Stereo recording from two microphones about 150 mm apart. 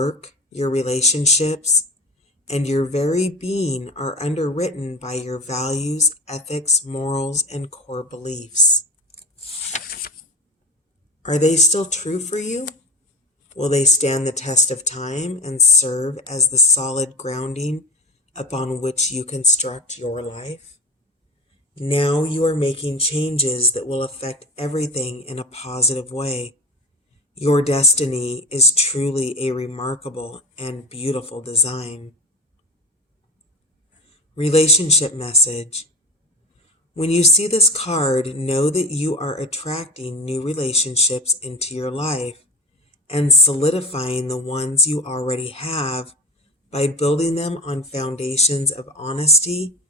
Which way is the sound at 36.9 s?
45° left (ahead or behind).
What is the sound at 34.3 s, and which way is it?
Speech, 40° left (ahead or behind).